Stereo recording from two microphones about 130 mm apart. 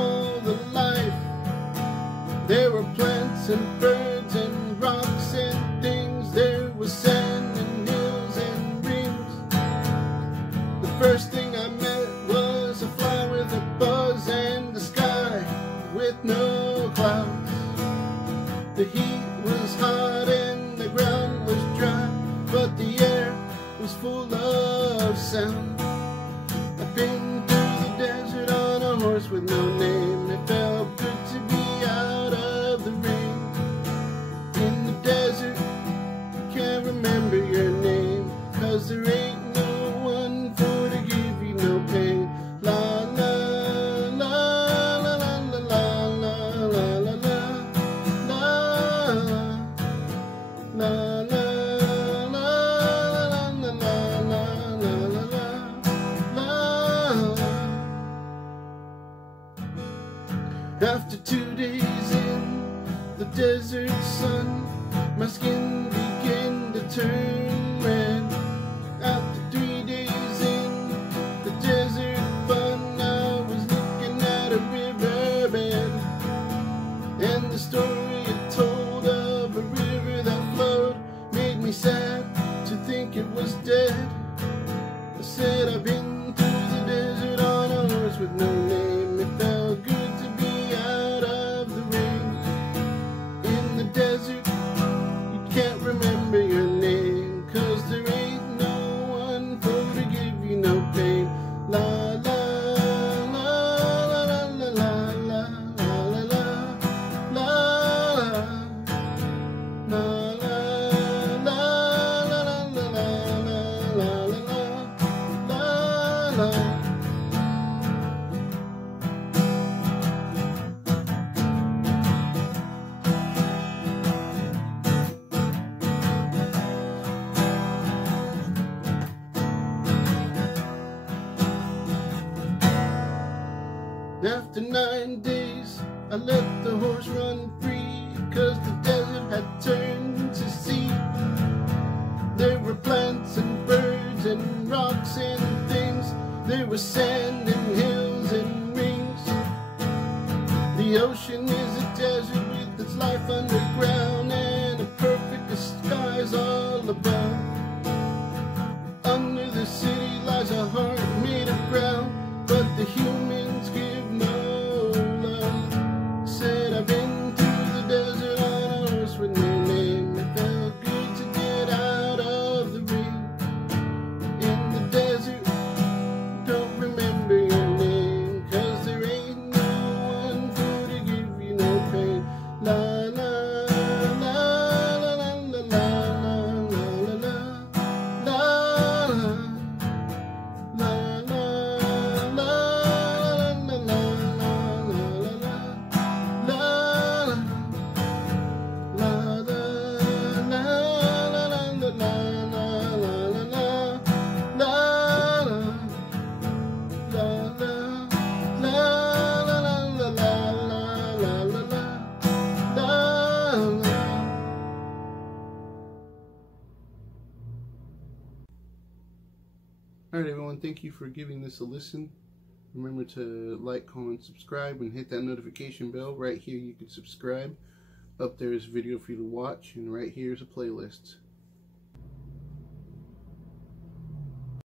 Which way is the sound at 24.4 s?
Centre (ahead or behind).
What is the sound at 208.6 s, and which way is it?
Music, 5° left (ahead or behind).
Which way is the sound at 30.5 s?
Centre (ahead or behind).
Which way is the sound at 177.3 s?
Centre (ahead or behind).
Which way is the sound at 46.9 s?
5° left (ahead or behind).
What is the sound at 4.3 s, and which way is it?
Music, 5° left (ahead or behind).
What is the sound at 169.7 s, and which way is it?
Music, centre (ahead or behind).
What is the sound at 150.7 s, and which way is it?
Music, centre (ahead or behind).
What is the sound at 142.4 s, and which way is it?
Music, centre (ahead or behind).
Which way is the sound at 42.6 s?
5° left (ahead or behind).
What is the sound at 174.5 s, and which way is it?
Music, 5° left (ahead or behind).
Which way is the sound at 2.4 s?
5° left (ahead or behind).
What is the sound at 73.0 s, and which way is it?
Music, 5° left (ahead or behind).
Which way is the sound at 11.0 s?
Centre (ahead or behind).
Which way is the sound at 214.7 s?
15° left (ahead or behind).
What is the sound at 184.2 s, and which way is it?
Music, centre (ahead or behind).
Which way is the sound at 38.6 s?
Centre (ahead or behind).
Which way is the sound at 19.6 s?
5° left (ahead or behind).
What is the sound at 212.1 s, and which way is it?
Music, 25° left (ahead or behind).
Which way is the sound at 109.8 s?
5° left (ahead or behind).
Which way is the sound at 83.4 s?
5° left (ahead or behind).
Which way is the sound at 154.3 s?
Centre (ahead or behind).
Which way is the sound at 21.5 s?
Centre (ahead or behind).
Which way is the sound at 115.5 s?
5° left (ahead or behind).